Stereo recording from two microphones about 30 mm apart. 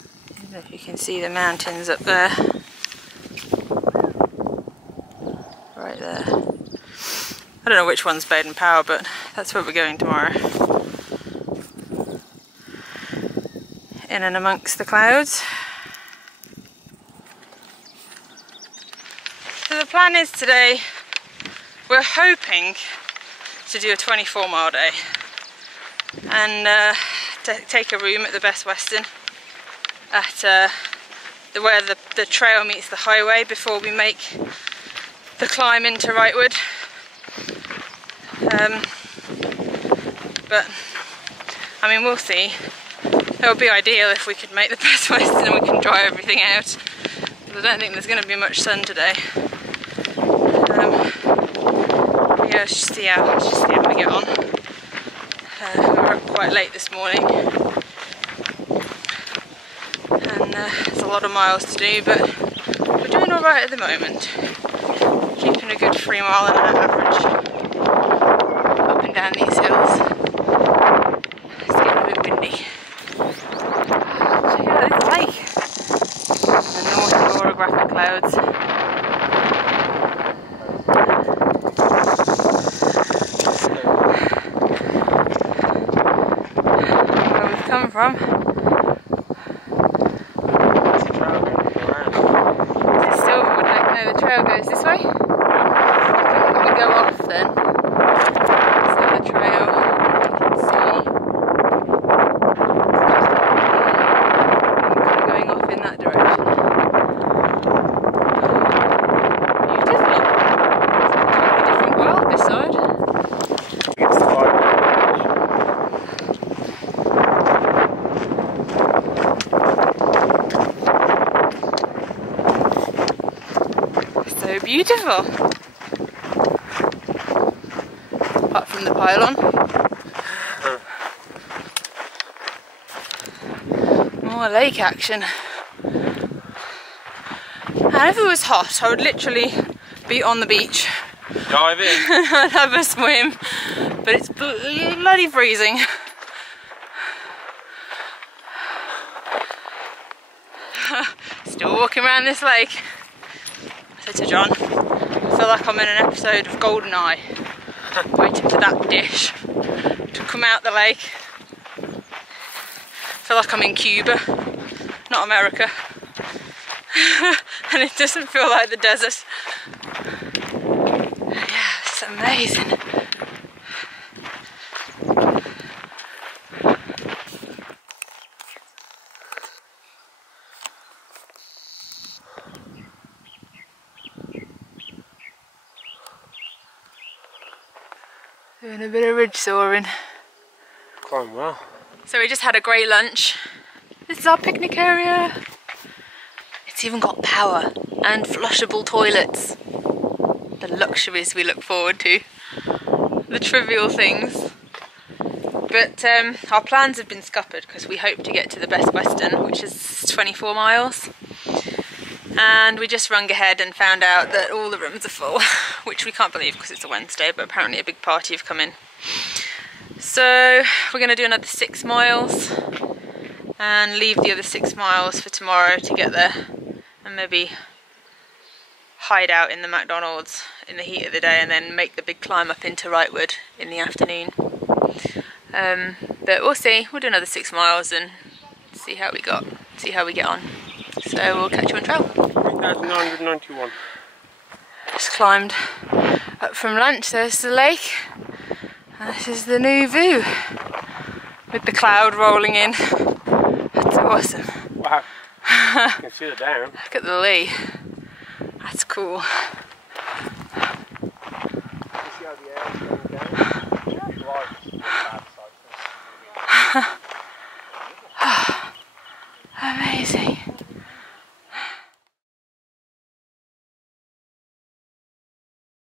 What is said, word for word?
I don't know if you can see the mountains up there. Right there. I don't know which one's Baden Powell, but that's where we're going tomorrow. In and amongst the clouds. So the plan is today, we're hoping to do a twenty-four mile day and uh, to take a room at the Best Western at uh, the, where the, the trail meets the highway before we make the climb into Wrightwood. Um, but I mean, we'll see. It would be ideal if we could make the Best Western and we can dry everything out, but I don't think there's going to be much sun today. Um, yeah, let's just see how, let's just see how we get on. Uh, we were up quite late this morning, and uh, there's a lot of miles to do, but we're doing alright at the moment. Keeping a good three mile an hour average up and down these hills. It's getting a bit windy. Check out this lake. The North Orographic Clouds. Where we've come from. Is this Silverwood Lake? No, the trail goes this way. We go off then. So the trail, you can see. I'm going off in that direction. Beautiful. It's a totally different world this side. It's the fire. So beautiful. Apart from the pylon. More lake action. And if it was hot, I would literally be on the beach. Dive in. I'd have a swim. But it's bloody freezing. Still walking around this lake. I said to John, I feel like I'm in an episode of GoldenEye. Waiting for that dish to come out the lake. I feel like I'm in Cuba, not America. And it doesn't feel like the desert. Yeah, it's amazing. Doing a bit of ridge soaring. Quite well. So we just had a great lunch. This is our picnic area. It's even got power and flushable toilets. The luxuries we look forward to. The trivial things. But um, our plans have been scuppered because we hope to get to the Best Western, which is twenty-four miles. And we just rung ahead and found out that all the rooms are full, which we can't believe because it's a Wednesday, but apparently a big party have come in. So we're going to do another six miles and leave the other six miles for tomorrow to get there and maybe hide out in the McDonald's in the heat of the day and then make the big climb up into Wrightwood in the afternoon. Um, but we'll see. We'll do another six miles and see how we got, see how we get on. So we'll catch you on trail. three thousand nine hundred ninety-one. Just climbed up from lunch. There's the lake. And this is the new view with the cloud rolling in. That's awesome. Wow. You can see the down. Look at the lee. That's cool. Amazing.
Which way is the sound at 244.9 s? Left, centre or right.
Centre.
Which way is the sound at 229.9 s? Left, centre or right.
Centre.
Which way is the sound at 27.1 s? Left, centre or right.
Centre.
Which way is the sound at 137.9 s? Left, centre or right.
Centre.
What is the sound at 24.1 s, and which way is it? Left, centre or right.
Speech, centre.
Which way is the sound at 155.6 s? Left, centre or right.
Centre.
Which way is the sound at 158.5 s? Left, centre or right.
Centre.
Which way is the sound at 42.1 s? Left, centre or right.
Centre.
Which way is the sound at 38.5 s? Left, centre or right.
Centre.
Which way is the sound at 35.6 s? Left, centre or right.
Centre.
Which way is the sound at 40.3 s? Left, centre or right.
Centre.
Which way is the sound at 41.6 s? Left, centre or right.
Centre.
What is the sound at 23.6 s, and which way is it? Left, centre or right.
Speech, right.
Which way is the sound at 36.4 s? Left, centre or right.
Right.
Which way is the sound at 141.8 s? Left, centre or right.
Centre.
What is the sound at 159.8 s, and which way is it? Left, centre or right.
Vehicle, centre.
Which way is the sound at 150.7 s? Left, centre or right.
Centre.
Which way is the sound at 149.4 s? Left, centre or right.
Left.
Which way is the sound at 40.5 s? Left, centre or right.
Centre.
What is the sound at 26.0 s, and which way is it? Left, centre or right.
Speech, right.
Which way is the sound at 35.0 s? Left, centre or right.
Centre.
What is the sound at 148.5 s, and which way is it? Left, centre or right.
Sniff, centre.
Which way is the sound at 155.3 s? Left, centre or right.
Centre.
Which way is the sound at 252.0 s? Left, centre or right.
Centre.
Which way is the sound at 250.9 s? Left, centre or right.
Left.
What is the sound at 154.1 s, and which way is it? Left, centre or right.
Speech, centre.